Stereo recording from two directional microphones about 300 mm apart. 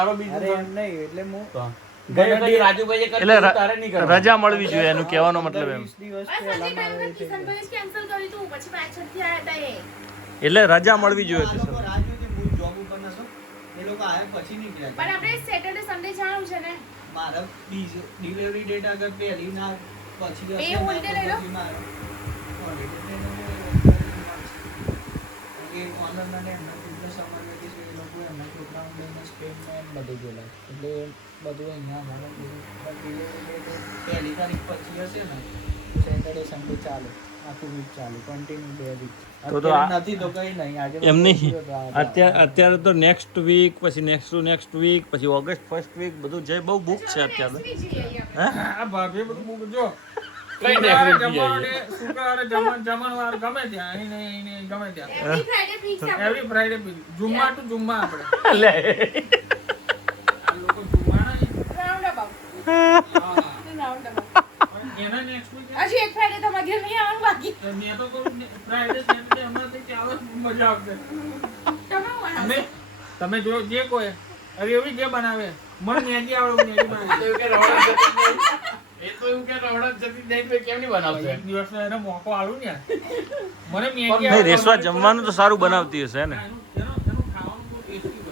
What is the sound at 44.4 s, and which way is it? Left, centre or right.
Speech, centre.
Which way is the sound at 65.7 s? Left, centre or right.
Centre.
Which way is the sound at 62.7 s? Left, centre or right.
Centre.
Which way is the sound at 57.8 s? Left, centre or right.
Centre.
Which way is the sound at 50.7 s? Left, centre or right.
Centre.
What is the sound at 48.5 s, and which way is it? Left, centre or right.
A man's voice, centre.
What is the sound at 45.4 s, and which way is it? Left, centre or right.
A man's voice, centre.